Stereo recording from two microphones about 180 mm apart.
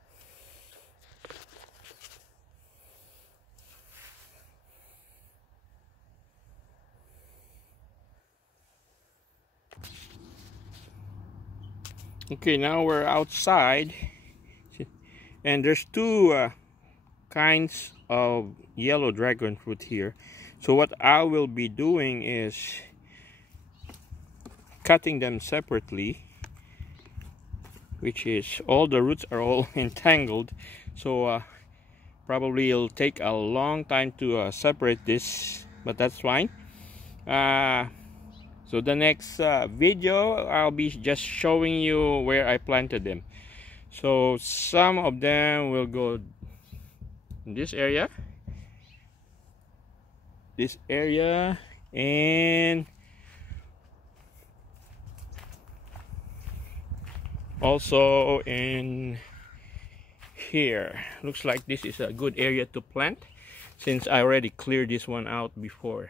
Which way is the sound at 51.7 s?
10° left (ahead or behind).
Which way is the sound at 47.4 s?
5° left (ahead or behind).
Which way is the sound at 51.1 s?
35° left (ahead or behind).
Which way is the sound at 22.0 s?
15° left (ahead or behind).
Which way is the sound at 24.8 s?
15° left (ahead or behind).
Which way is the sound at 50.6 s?
15° left (ahead or behind).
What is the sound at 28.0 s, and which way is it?
Speech, 10° left (ahead or behind).